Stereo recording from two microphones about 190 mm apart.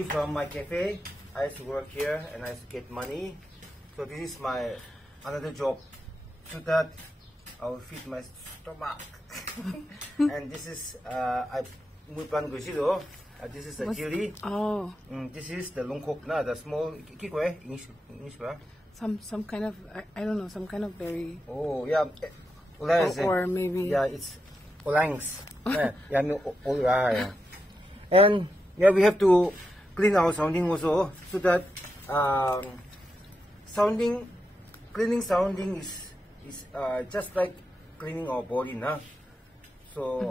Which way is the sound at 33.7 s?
Centre (ahead or behind).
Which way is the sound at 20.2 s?
Centre (ahead or behind).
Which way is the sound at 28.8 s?
5° right (ahead or behind).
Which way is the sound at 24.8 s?
10° right (ahead or behind).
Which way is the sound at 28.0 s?
30° right (ahead or behind).